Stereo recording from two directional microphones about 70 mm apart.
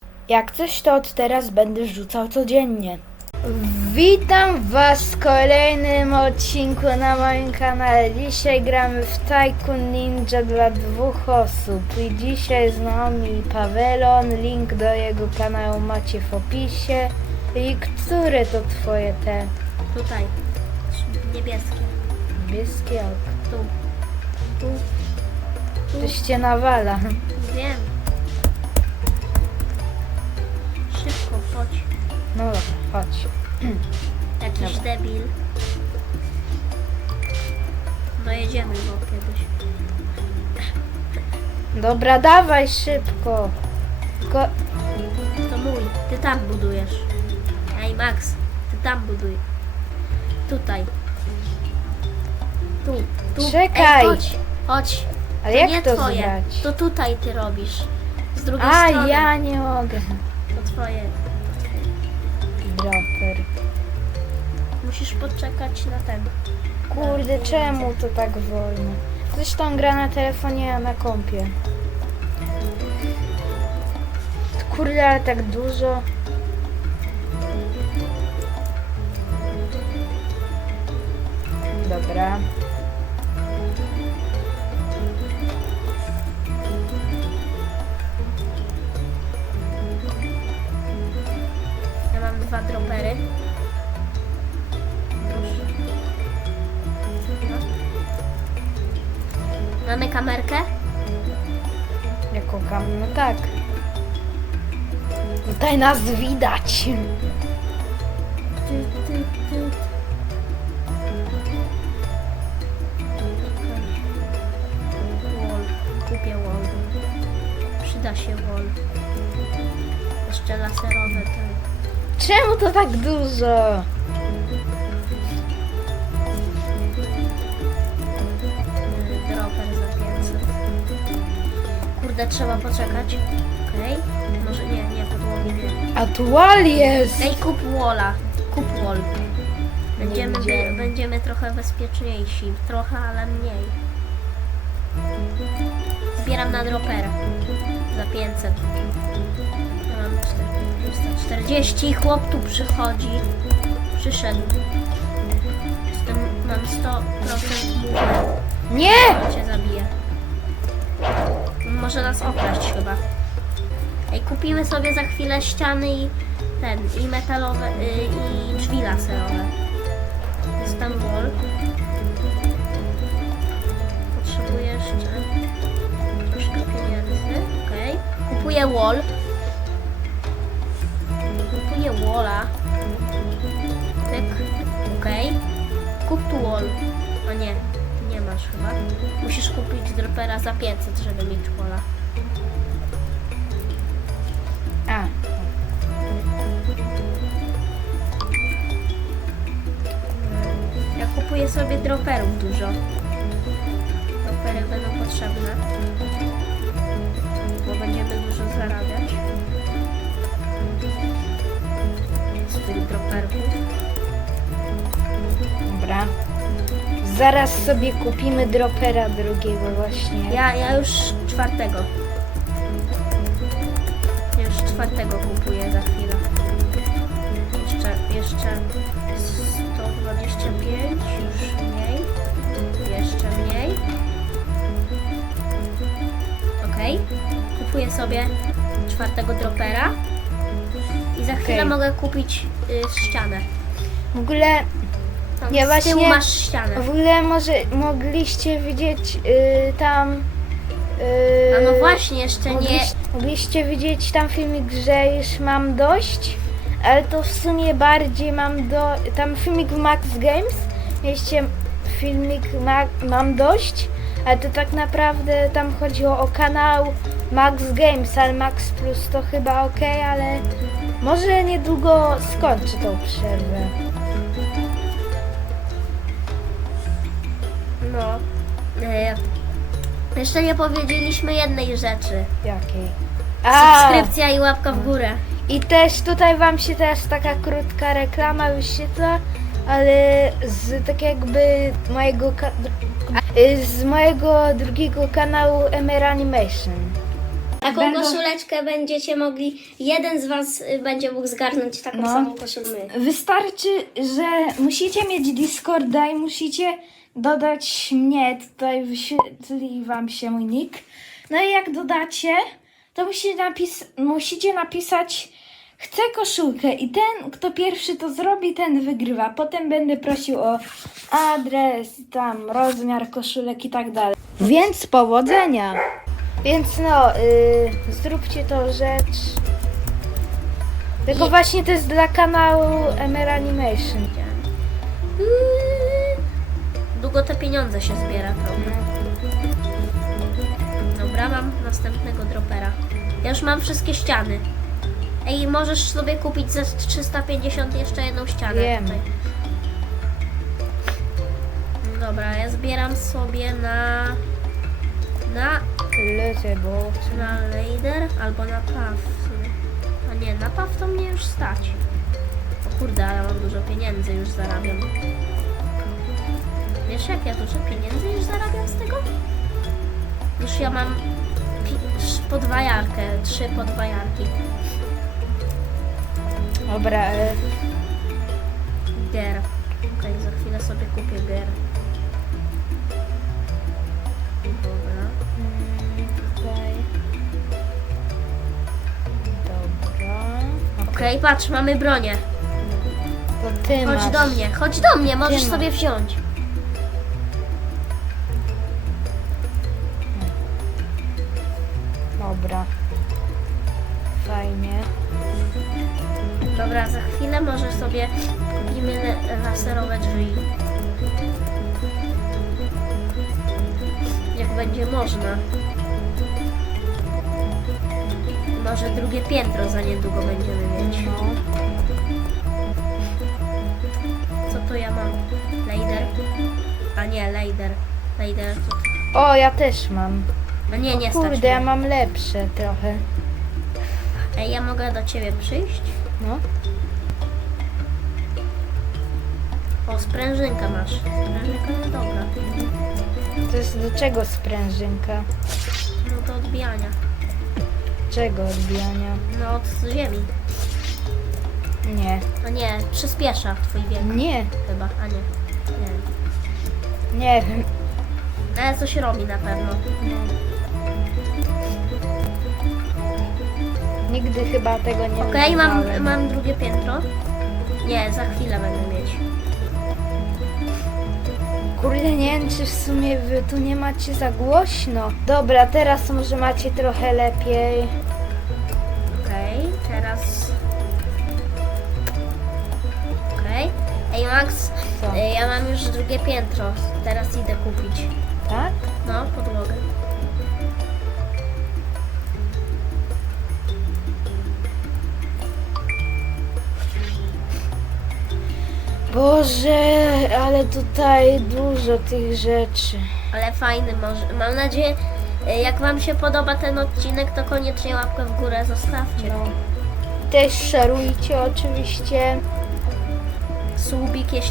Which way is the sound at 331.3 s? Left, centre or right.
Centre.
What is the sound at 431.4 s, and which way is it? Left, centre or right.
A woman's voice, centre.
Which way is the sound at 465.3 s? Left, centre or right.
Centre.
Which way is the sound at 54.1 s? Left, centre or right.
Centre.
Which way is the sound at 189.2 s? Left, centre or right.
Centre.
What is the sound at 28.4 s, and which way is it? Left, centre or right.
Music, right.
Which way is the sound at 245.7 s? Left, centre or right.
Centre.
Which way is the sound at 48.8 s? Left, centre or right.
Centre.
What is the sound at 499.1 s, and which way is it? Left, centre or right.
Speech, centre.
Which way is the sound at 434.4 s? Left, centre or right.
Centre.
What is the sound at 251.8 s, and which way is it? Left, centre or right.
Speech, centre.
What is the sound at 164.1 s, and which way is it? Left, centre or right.
Speech, centre.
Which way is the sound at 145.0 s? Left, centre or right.
Centre.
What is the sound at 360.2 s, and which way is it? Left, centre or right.
A woman's voice, centre.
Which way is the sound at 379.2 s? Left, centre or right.
Centre.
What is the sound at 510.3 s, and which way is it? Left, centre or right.
Speech, centre.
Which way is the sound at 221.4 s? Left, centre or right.
Centre.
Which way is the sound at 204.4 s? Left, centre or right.
Centre.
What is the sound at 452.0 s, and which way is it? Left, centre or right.
Speech, centre.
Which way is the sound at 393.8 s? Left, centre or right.
Centre.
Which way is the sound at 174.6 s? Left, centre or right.
Centre.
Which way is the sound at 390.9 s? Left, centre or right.
Centre.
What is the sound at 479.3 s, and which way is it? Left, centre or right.
Music, centre.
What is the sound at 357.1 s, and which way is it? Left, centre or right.
A woman's voice, centre.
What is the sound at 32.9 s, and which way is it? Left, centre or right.
A woman's voice, centre.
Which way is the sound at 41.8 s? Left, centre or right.
Centre.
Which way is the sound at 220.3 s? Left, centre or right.
Centre.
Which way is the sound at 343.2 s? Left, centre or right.
Centre.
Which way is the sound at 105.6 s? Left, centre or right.
Centre.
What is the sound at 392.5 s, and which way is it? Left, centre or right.
Music, centre.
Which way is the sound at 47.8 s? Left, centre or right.
Centre.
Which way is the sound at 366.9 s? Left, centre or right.
Centre.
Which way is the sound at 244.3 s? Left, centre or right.
Centre.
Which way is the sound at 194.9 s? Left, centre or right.
Centre.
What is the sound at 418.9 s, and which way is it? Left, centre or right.
Speech, centre.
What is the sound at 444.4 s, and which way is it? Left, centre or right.
Speech, centre.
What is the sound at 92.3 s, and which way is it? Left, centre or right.
Speech, centre.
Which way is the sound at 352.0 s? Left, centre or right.
Centre.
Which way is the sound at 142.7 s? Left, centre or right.
Centre.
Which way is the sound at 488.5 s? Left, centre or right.
Centre.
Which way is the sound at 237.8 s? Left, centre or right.
Centre.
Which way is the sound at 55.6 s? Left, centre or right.
Centre.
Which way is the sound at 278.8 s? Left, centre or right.
Centre.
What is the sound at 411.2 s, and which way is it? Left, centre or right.
Music, centre.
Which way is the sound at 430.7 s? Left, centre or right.
Centre.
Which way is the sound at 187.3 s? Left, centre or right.
Centre.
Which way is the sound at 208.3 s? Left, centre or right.
Centre.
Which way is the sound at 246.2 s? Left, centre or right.
Centre.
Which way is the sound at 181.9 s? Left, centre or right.
Centre.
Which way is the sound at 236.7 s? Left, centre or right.
Centre.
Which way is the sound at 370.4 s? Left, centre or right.
Centre.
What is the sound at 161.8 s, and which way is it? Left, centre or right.
Speech, centre.